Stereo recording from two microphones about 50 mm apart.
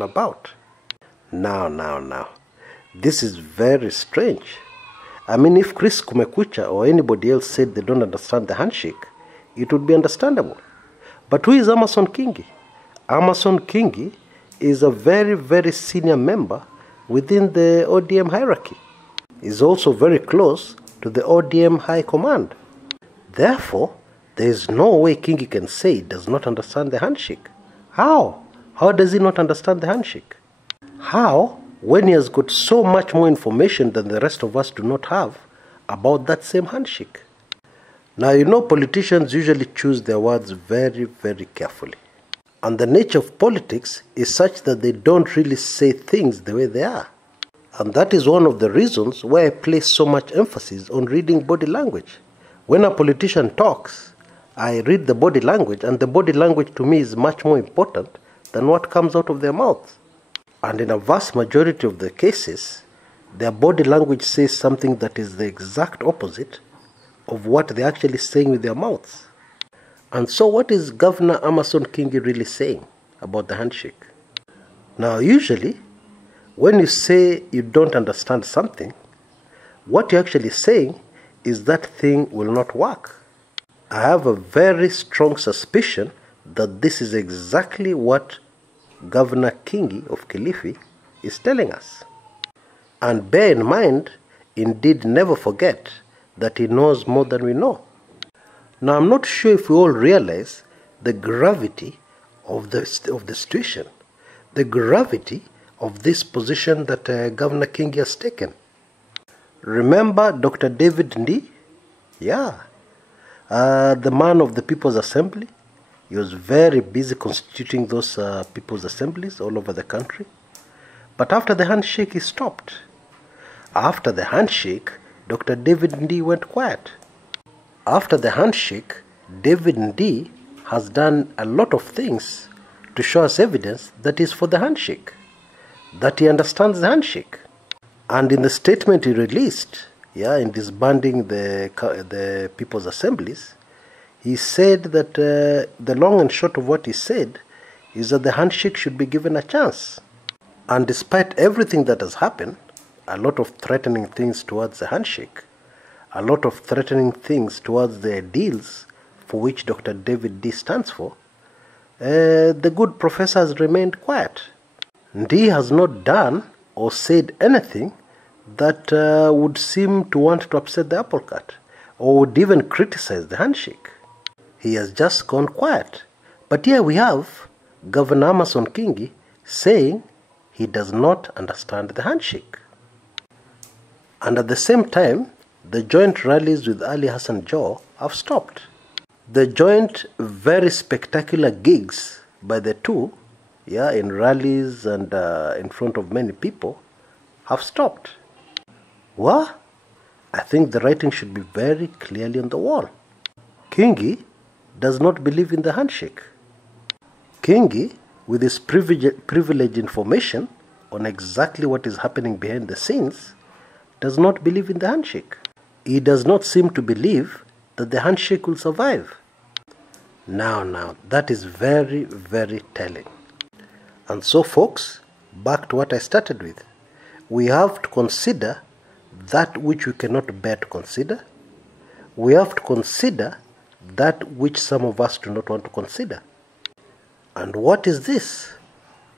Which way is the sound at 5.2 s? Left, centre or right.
Left.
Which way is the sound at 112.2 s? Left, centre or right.
Centre.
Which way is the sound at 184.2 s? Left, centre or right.
Centre.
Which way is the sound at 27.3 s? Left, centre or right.
Centre.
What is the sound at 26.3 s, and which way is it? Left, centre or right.
A man's voice, centre.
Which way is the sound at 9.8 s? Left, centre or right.
Centre.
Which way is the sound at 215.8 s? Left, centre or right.
Centre.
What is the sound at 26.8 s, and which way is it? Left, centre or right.
Speech, centre.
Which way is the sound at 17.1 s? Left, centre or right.
Centre.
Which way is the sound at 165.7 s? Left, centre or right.
Centre.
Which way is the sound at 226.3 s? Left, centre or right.
Centre.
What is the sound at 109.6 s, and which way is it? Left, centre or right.
Speech, centre.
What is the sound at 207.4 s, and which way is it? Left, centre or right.
Speech, centre.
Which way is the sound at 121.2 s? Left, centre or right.
Left.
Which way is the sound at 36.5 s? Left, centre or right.
Centre.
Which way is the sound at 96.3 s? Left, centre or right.
Centre.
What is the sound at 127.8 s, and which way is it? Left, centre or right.
Speech, centre.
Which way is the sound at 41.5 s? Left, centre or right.
Centre.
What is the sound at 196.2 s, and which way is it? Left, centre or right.
Speech, left.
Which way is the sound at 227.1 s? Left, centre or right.
Centre.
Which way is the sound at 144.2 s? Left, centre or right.
Centre.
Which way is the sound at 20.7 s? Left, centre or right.
Centre.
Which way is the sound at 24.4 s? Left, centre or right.
Centre.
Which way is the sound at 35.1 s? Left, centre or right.
Left.